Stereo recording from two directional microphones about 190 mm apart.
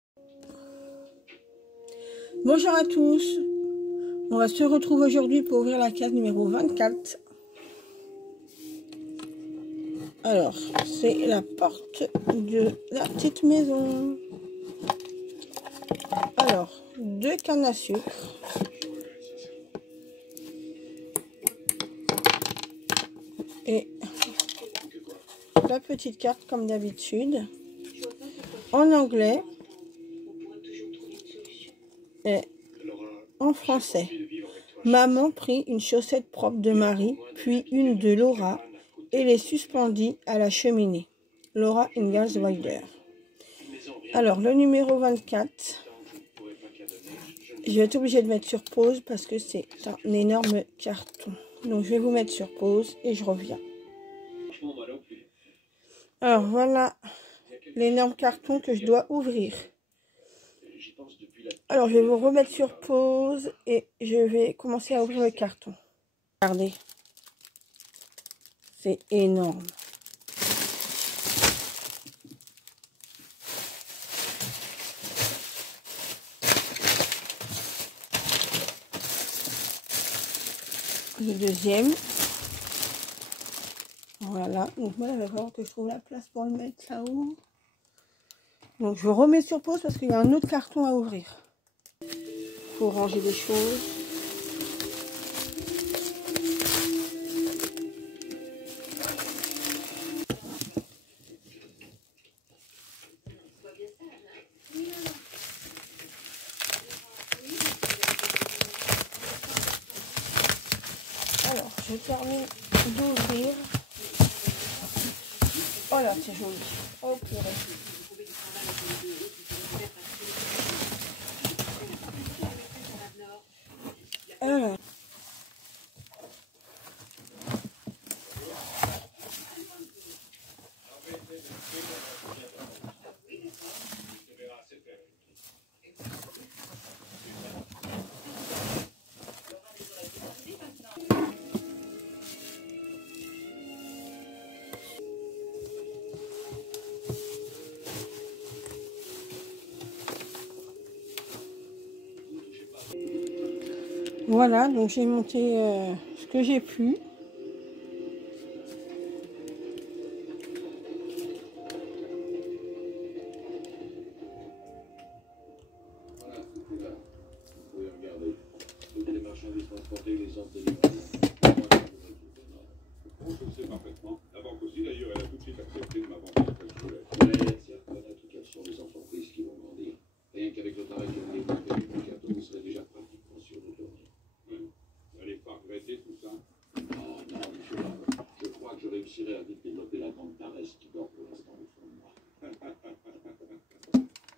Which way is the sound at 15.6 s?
5° right (ahead or behind).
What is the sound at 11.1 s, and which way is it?
Speech, 35° right (ahead or behind).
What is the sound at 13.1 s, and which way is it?
Speech, 40° right (ahead or behind).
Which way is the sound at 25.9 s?
40° right (ahead or behind).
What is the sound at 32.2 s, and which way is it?
Speech, 35° right (ahead or behind).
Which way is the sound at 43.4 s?
40° right (ahead or behind).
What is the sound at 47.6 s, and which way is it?
Speech, 40° right (ahead or behind).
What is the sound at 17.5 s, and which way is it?
Speech, 40° right (ahead or behind).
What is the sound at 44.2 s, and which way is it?
Speech, 40° right (ahead or behind).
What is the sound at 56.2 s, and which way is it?
A woman's voice, 10° right (ahead or behind).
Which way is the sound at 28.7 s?
40° right (ahead or behind).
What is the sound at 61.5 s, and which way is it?
Speech, 10° right (ahead or behind).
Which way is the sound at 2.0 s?
25° right (ahead or behind).